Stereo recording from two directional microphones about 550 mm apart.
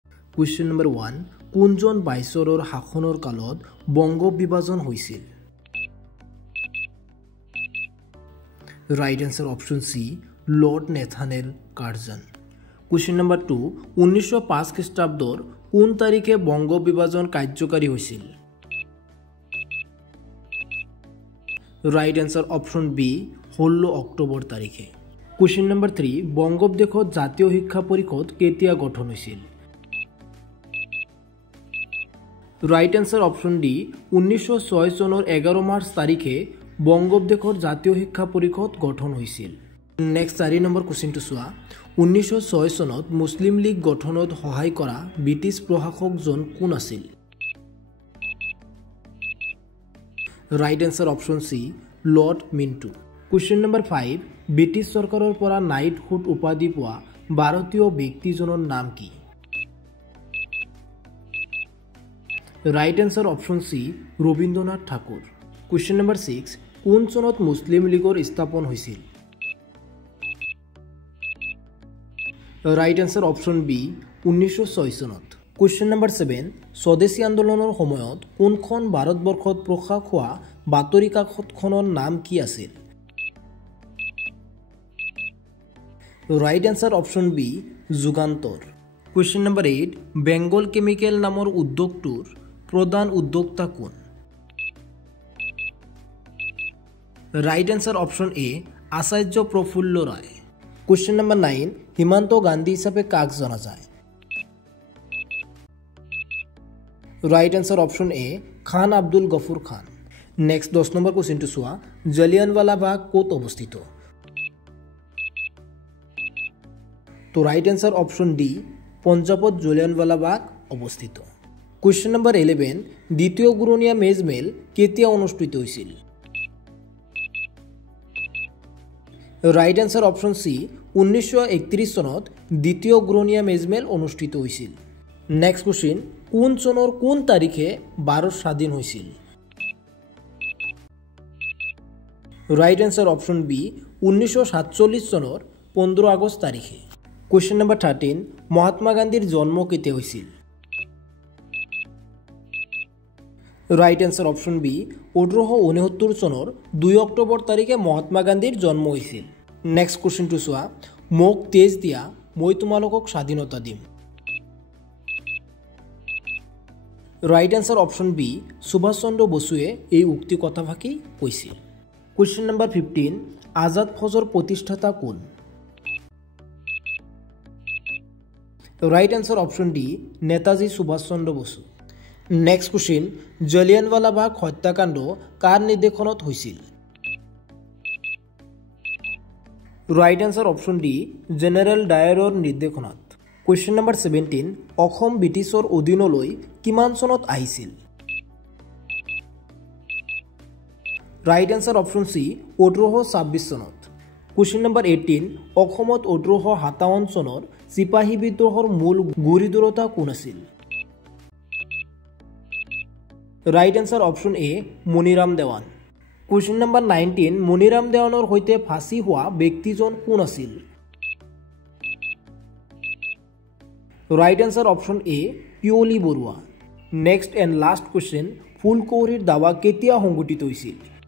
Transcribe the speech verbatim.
question number one কোনজন ভাইচৰৰ শাসনৰ কালত বংগ বিভাজন হৈছিল right answer option C lord নেথানেল Curzon question number two ঊনৈছশ পাঁচ খ্ৰীষ্টাব্দৰ কোন তাৰিখে বংগ বিভাজন কাৰ্যকাৰী হৈছিল ৰাইট আনসাৰ অপশ্যন বি ষোল্ল অক্টোবৰ তাৰিখে কুৱেশ্যন নম্বৰ থ্ৰী বংগদেশত জাতীয় শিক্ষা পৰিষদ কেতিয়া গঠন হৈছিল ৰাইট আনসাৰ অপশ্যন ডি ঊনৈছশ ছয় চনৰ এঘাৰ মাৰ্চ তাৰিখে বংগদেশৰ জাতীয় শিক্ষা পৰিষদ গঠন হৈছিল নেক্সট চাৰি নম্বৰ কুৱেশ্যনটো চোৱা ঊনৈছশ ছয় চনত মুছলিম লীগ গঠনত সহায় কৰা ব্ৰিটিছ প্ৰশাসকজন কোন আছিল right answer option C lord Minto question number five British চৰকাৰৰ পৰা নাইটহুড উপাধি পোৱা ভাৰতীয় ব্যক্তিজনৰ নাম কি right answer option C Rabindranath Thakur question number six কোন চনত মুছলিম লীগৰ স্থাপন হৈছিল ৰাইট আনসাৰ অপশ্যন বি ঊনৈছশ ছয় চনত কুৱেশ্যন নম্বৰ ছেভেন স্বদেশী আন্দোলনৰ সময়ত কোনখন ভাৰতবৰ্ষত প্ৰকাশ হোৱা বাতৰি কাকতখনৰ নাম কি আছিল ৰাইট আনসাৰ অপশ্যন বি যুগান্তৰ question number eight Bengal chemical নামৰ উদ্যোগটোৰ প্ৰধান উদ্যোক্তা কোন right answer option A Acharya Prafulla Rai question number nine Himanta Gandhi হিচাপে কাক জনা যায় right answer option A Khan Abdul Gafur Khan next দহ নম্বৰ কুৱেশ্যনটো চোৱা জালিয়ানৱালা বাগ ক'ত অৱস্থিত তো right answer option D পঞ্জাবত Jallianwala bug অৱস্থিত কুৱেশ্যন নম্বৰ ইলেভেন দ্বিতীয় গুৰুনীয়া মেজমেল কেতিয়া অনুষ্ঠিত হৈছিল ৰাইট আনসাৰ অপশ্যন সি ঊনৈছশ একত্ৰিছ চনত দ্বিতীয় গুৰুনীয়া মেজমেল অনুষ্ঠিত হৈছিল নেক্সট কুৱেশ্যন কোন চনৰ কোন তাৰিখে ভাৰত স্বাধীন হৈছিল ৰাইট আনসাৰ অপশ্যন বি ঊনৈছশ সাতচল্লিছ চনৰ পোন্ধৰ আগষ্ট তাৰিখে কুৱেশ্যন নম্বৰ থাৰ্টিন মহাত্মা গান্ধীৰ জন্ম কেতিয়া হৈছিল ৰাইট আনসাৰ অপশ্যন বি ওঠৰশ ঊনসত্তৰ চনৰ দুই অক্টোবৰ তাৰিখে মহাত্মা গান্ধীৰ জন্ম হৈছিল নেক্সট কুৱেশ্যনটো চোৱা মোক তেজ দিয়া মই তোমালোকক স্বাধীনতা দিম right answer option B Subhash চন্দ্ৰ বসুৱে এই উক্তি কথাফাকি কৈছিল কুৱেশ্যন নম্বৰ ফিফটিন আজাদ ফৌজৰ প্ৰতিষ্ঠাতা কোন right answer option D Netaji Subhash Chandra Bose next question Jallianwala bug হত্যাকাণ্ড কাৰ নিৰ্দেশনত হৈছিল right answer option D general ডায়াৰৰ নিৰ্দেশনত question number seventeen অসম ব্ৰিটিছৰ অধীনলৈ কিমান চনত আহিছিল ৰাইট আনসাৰ অপশ্যন সি ওঠৰশ ছাব্বিছ চনত কুৱেশ্যন নম্বৰ এইটিন অসমত ওঠৰশ সাতাৱন্ন চনৰ চিপাহী বিদ্ৰোহৰ মূল গুৰিধৰোতা কোন আছিল right answer option A Maniram Dewan question number nineteen Maniram দেৱানৰ সৈতে ফাঁচি হোৱা ব্যক্তিজন কোন আছিল right answer option A Piyoli Baruah next and last question ফুলকুঁৱৰীৰ দাৱা কেতিয়া সংঘটিত হৈছিল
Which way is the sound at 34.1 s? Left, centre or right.
Centre.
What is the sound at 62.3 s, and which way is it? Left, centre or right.
Speech, centre.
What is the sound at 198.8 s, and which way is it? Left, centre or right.
Music, centre.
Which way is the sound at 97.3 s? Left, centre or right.
Centre.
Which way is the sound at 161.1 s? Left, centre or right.
Centre.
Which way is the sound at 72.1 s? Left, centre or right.
Centre.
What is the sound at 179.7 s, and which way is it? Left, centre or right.
Speech, centre.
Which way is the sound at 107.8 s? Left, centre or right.
Centre.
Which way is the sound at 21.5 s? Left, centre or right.
Centre.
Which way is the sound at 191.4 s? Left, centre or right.
Centre.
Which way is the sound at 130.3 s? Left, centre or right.
Centre.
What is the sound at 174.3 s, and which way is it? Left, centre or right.
Speech, centre.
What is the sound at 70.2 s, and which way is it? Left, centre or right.
Music, centre.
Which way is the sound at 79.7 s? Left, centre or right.
Left.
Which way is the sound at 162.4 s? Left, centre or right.
Centre.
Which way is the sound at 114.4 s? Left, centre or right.
Centre.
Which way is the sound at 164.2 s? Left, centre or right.
Centre.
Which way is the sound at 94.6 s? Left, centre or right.
Centre.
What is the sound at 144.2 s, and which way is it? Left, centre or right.
Speech, centre.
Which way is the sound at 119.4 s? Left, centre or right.
Centre.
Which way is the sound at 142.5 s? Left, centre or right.
Left.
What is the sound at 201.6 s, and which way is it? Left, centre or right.
Speech, centre.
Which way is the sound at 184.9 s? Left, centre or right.
Centre.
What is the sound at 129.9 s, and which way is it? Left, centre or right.
A man's voice, centre.